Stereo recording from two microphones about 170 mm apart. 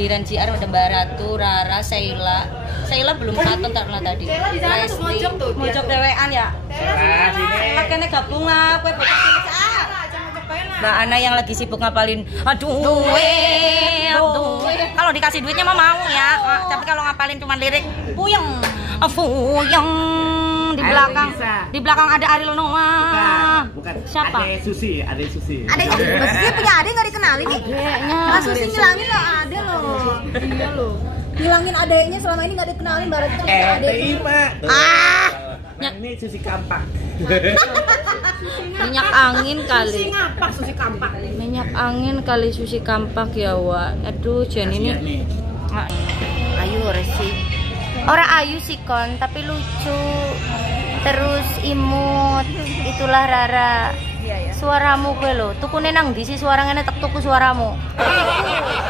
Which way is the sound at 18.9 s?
5° left (ahead or behind).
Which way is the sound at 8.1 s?
20° left (ahead or behind).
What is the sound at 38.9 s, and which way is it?
Speech, centre (ahead or behind).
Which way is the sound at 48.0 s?
5° right (ahead or behind).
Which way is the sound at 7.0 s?
60° left (ahead or behind).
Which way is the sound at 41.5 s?
5° right (ahead or behind).